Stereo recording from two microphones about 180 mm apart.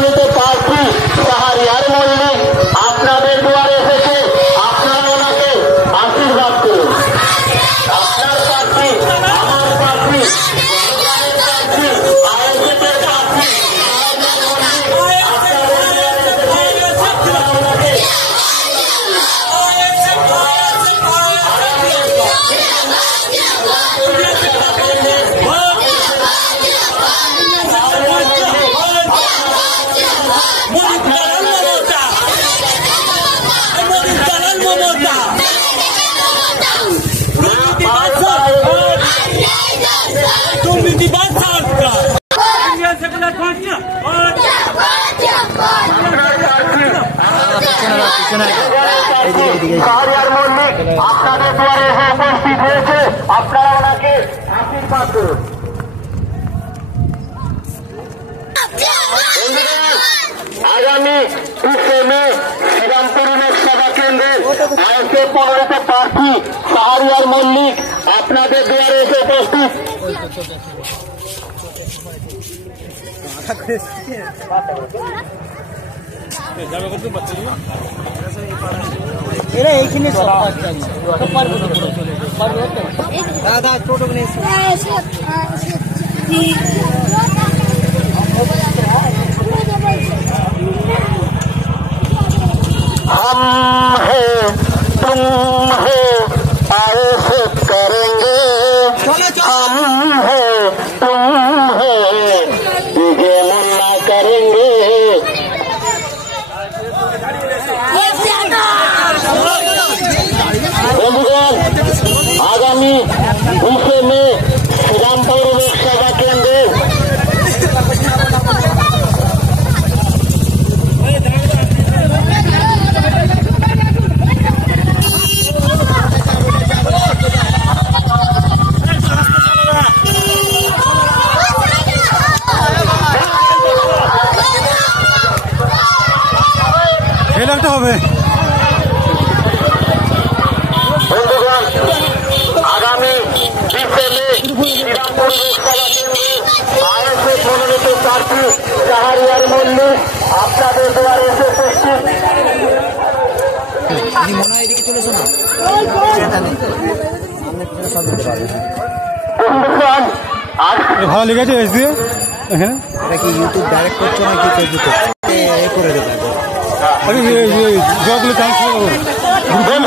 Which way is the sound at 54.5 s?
65° left (ahead or behind).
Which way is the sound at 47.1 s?
60° left (ahead or behind).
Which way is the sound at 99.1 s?
35° left (ahead or behind).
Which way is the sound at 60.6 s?
55° right (ahead or behind).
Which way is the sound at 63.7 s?
70° right (ahead or behind).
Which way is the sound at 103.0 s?
45° left (ahead or behind).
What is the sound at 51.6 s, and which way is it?
Speech, 5° left (ahead or behind).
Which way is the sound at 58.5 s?
70° left (ahead or behind).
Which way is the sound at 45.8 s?
70° left (ahead or behind).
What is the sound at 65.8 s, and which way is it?
A man's voice, 15° left (ahead or behind).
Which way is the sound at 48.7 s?
45° left (ahead or behind).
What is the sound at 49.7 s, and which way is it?
A man's voice, 15° left (ahead or behind).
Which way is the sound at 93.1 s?
15° left (ahead or behind).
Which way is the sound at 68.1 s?
60° left (ahead or behind).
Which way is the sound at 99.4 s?
15° left (ahead or behind).